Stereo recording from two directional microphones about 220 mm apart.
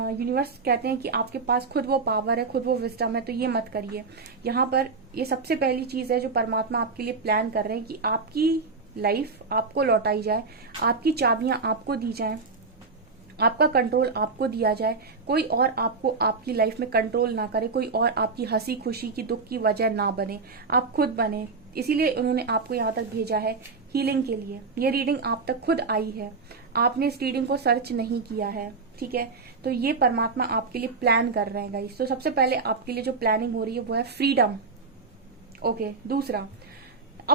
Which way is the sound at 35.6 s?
45° right (ahead or behind).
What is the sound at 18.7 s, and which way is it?
A woman's voice, 45° right (ahead or behind).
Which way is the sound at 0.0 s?
45° right (ahead or behind).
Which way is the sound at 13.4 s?
45° right (ahead or behind).